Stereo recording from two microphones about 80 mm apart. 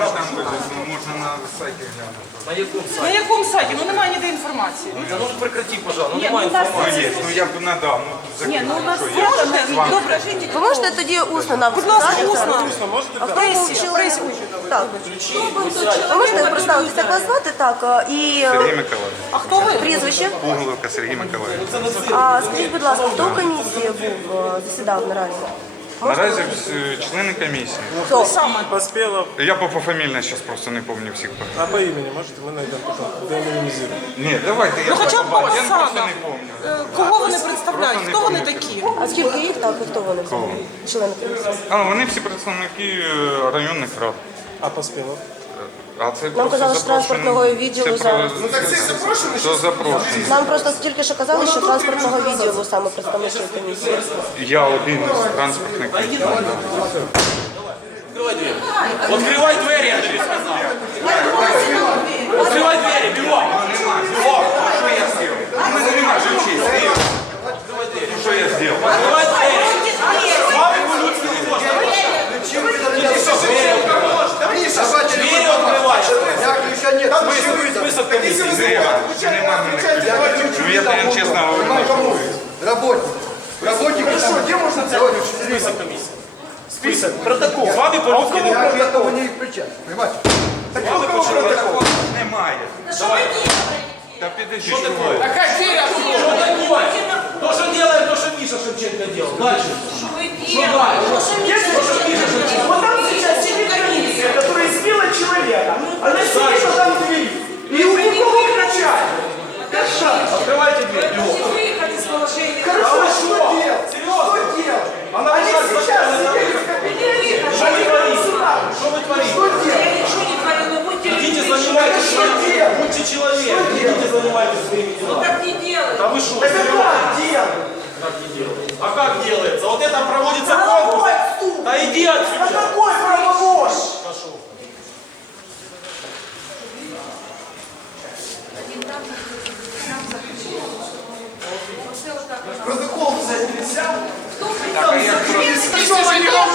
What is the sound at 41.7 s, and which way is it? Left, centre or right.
A man's voice, centre.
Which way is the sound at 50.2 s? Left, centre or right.
Right.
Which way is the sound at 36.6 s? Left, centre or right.
Left.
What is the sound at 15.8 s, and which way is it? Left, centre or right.
Speech, right.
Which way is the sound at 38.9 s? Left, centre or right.
Right.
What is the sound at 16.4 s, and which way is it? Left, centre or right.
A woman's voice, right.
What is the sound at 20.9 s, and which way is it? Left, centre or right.
Speech, centre.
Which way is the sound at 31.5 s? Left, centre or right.
Right.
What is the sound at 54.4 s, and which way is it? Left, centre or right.
Speech, right.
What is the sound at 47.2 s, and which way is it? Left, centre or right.
Speech, right.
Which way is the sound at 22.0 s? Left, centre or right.
Right.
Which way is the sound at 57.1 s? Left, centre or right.
Right.